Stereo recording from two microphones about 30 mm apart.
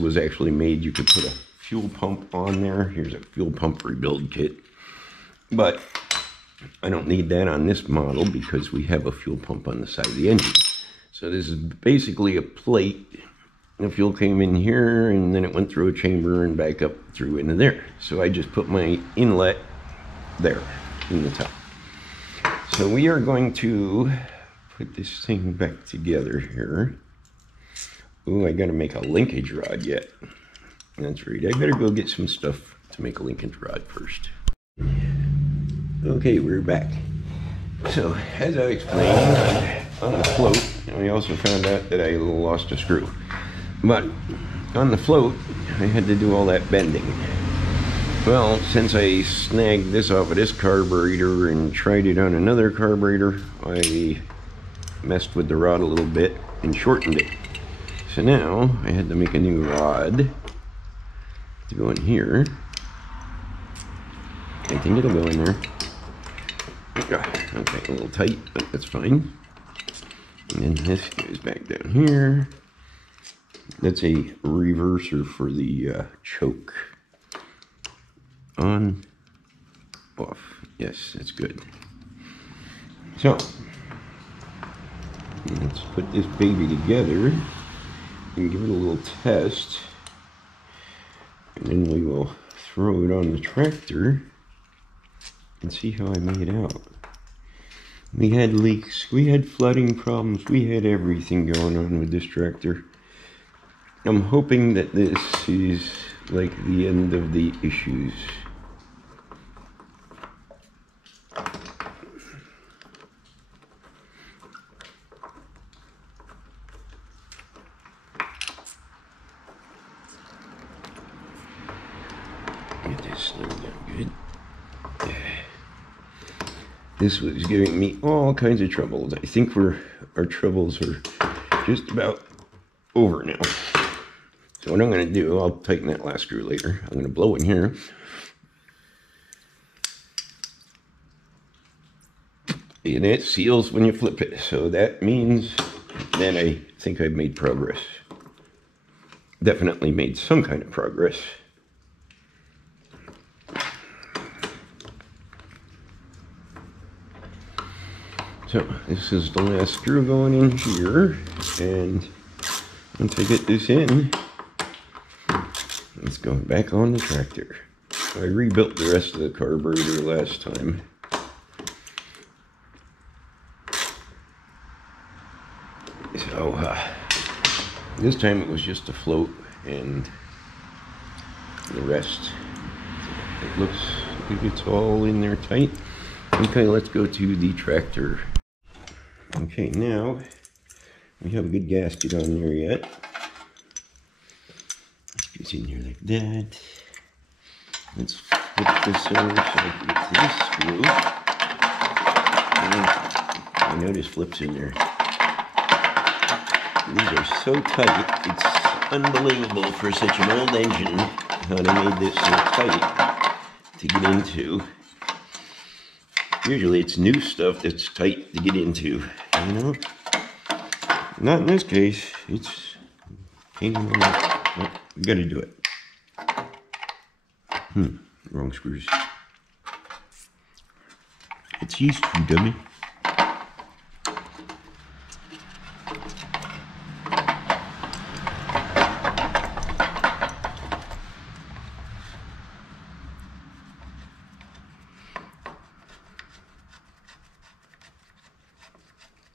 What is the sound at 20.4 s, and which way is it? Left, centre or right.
Speech, right.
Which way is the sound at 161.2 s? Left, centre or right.
Right.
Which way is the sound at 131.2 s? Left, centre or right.
Right.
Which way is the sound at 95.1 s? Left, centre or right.
Right.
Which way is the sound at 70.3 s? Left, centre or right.
Right.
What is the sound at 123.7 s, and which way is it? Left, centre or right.
Door, right.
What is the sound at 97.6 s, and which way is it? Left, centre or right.
Speech, right.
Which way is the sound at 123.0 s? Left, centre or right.
Right.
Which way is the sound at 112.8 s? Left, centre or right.
Right.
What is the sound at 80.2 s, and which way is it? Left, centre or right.
Speech, right.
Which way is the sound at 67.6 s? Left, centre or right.
Right.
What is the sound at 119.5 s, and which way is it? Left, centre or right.
Music, right.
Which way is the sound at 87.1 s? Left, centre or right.
Right.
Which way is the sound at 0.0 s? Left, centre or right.
Right.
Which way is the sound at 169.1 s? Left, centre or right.
Right.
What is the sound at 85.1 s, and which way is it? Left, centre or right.
Speech, right.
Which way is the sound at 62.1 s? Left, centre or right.
Right.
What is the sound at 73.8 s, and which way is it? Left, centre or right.
Speech, right.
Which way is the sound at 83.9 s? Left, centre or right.
Right.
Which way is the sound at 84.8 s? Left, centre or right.
Right.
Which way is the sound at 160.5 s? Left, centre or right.
Right.